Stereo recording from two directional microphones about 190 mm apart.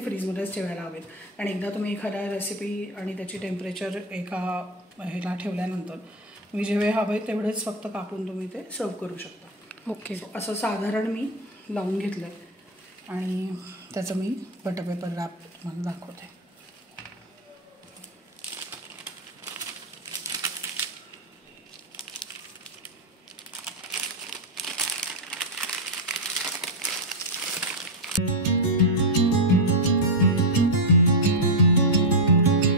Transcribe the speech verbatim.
फ्रीजमध्येच ठेवायला हवेत. आणि एकदा तुम्ही एखाद्या रेसिपी आणि त्याची टेम्परेचर एका ह्याला ठेवल्यानंतर तुम्ही जेवढे हवे तेवढेच फक्त कापून तुम्ही ते सर्व करू शकता. ओके. असं साधारण मी लावून घेतलं आहे आणि त्याचं मी बटर पेपर रॅप तुम्हाला दाखवते.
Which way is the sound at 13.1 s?
10° right (ahead or behind).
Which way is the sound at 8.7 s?
10° left (ahead or behind).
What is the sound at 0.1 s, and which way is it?
Speech, 10° left (ahead or behind).